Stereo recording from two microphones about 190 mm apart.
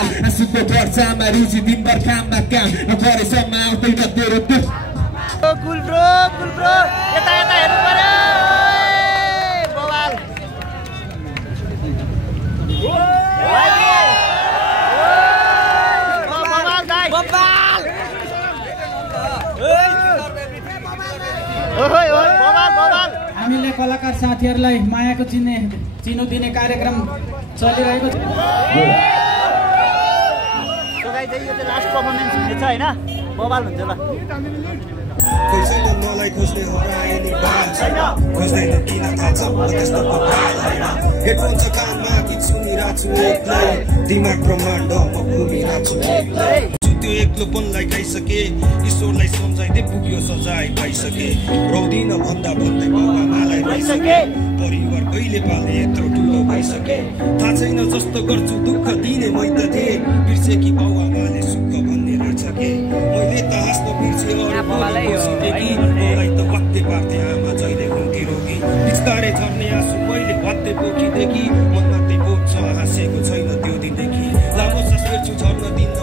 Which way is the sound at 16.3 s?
10° right (ahead or behind).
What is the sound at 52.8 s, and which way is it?
Speech, 65° left (ahead or behind).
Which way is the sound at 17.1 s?
35° right (ahead or behind).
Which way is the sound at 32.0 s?
25° right (ahead or behind).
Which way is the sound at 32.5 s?
5° right (ahead or behind).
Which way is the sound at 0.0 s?
65° left (ahead or behind).